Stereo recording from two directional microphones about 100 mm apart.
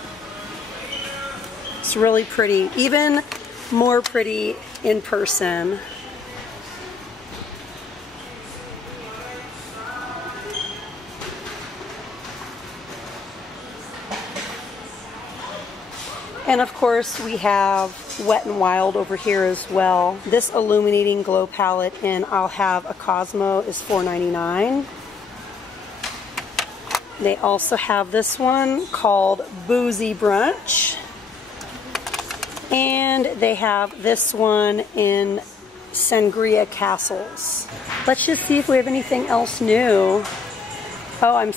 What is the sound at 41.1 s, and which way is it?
Speech, 20° left (ahead or behind).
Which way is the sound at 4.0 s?
5° left (ahead or behind).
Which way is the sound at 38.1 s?
15° left (ahead or behind).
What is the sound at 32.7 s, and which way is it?
A woman's voice, 20° left (ahead or behind).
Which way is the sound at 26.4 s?
Centre (ahead or behind).